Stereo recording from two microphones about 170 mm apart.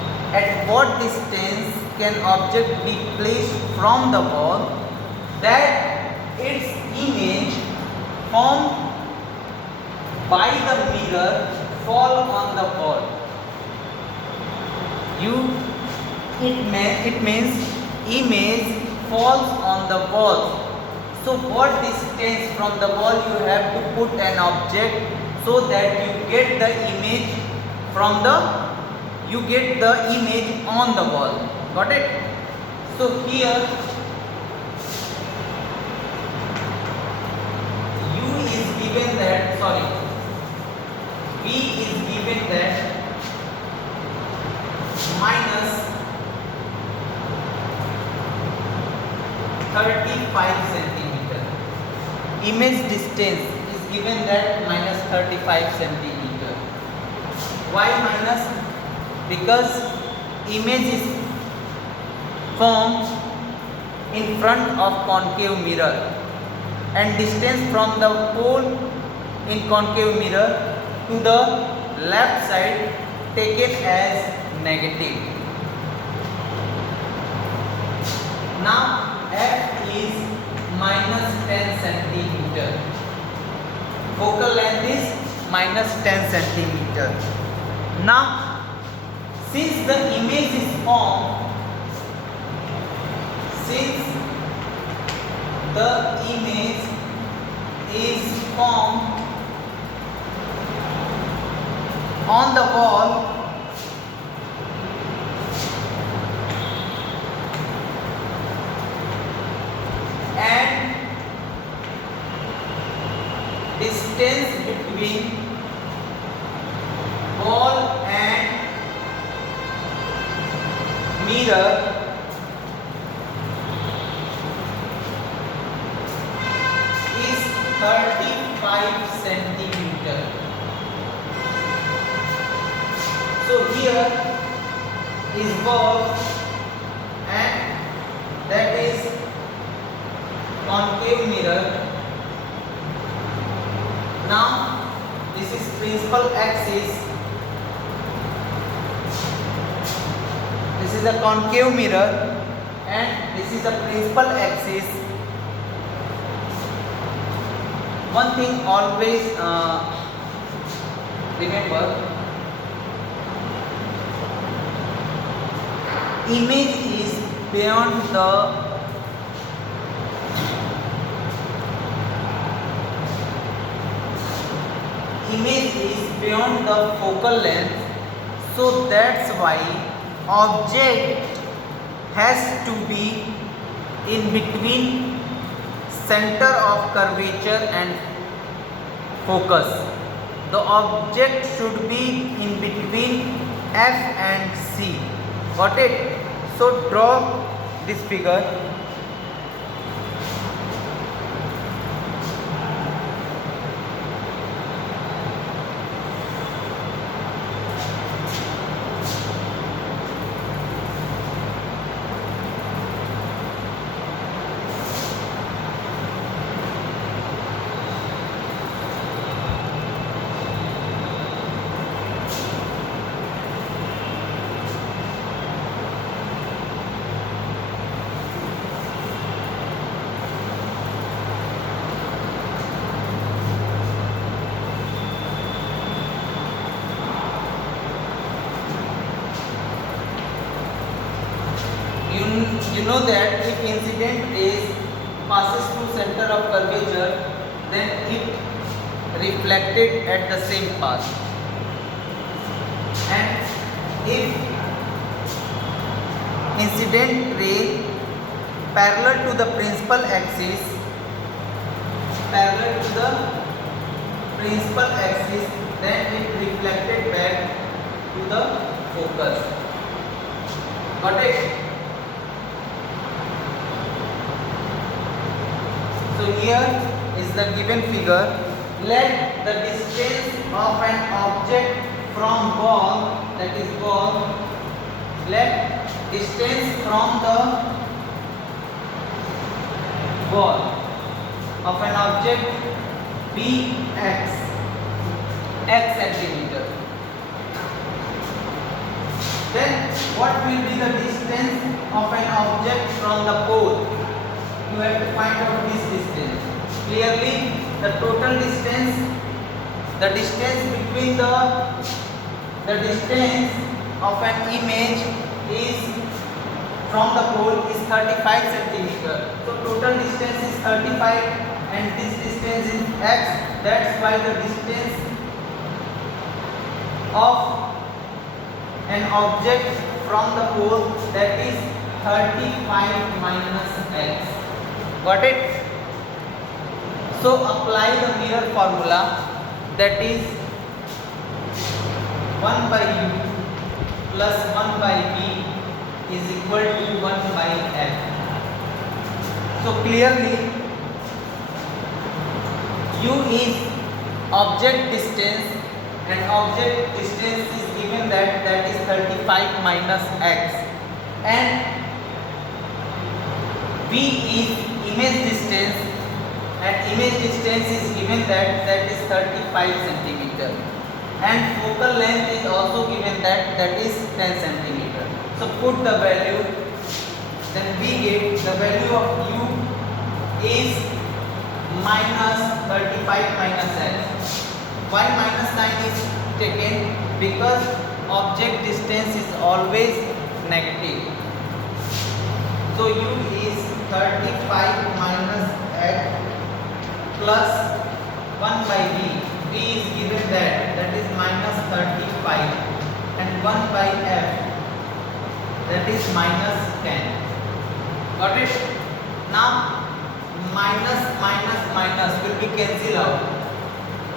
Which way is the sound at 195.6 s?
15° right (ahead or behind).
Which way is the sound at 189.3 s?
15° right (ahead or behind).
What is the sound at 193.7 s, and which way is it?
A woman's voice, 15° right (ahead or behind).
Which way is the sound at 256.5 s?
20° right (ahead or behind).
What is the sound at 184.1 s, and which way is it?
Speech, 15° right (ahead or behind).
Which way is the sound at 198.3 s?
10° right (ahead or behind).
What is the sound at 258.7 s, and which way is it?
A woman's voice, 20° right (ahead or behind).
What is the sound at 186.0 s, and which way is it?
A woman's voice, 15° right (ahead or behind).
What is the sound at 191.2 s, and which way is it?
A woman's voice, 15° right (ahead or behind).